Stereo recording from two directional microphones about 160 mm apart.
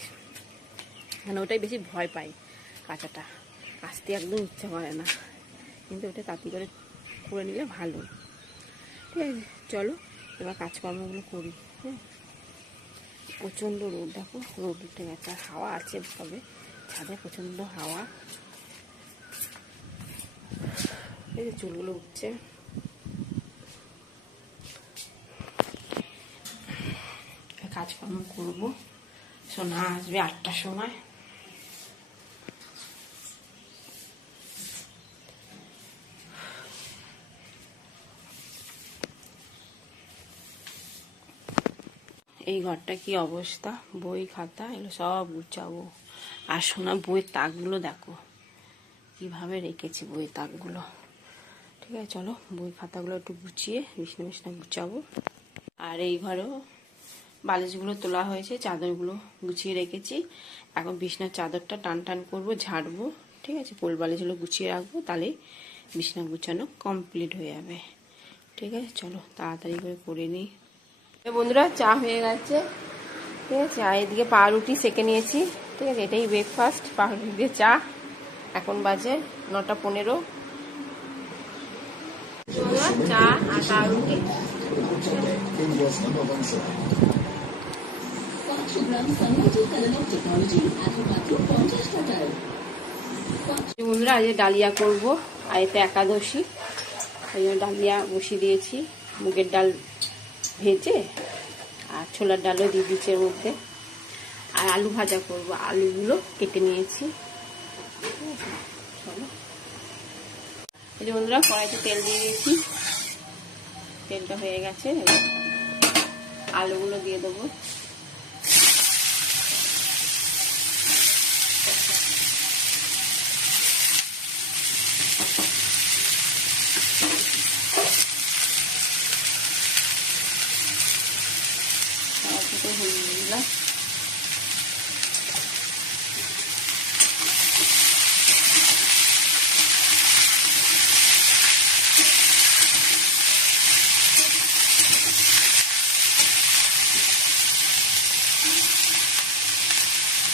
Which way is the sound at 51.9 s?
Centre (ahead or behind).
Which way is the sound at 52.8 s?
15° right (ahead or behind).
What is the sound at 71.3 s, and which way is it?
Speech, centre (ahead or behind).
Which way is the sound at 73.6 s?
10° left (ahead or behind).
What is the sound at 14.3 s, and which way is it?
Speech, centre (ahead or behind).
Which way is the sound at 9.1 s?
5° right (ahead or behind).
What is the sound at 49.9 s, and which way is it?
Speech, 20° right (ahead or behind).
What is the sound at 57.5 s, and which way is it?
Speech, centre (ahead or behind).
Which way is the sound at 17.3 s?
5° right (ahead or behind).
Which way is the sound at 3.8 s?
Centre (ahead or behind).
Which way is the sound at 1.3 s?
Centre (ahead or behind).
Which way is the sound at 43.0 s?
5° right (ahead or behind).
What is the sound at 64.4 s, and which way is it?
Speech, 10° right (ahead or behind).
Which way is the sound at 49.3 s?
Centre (ahead or behind).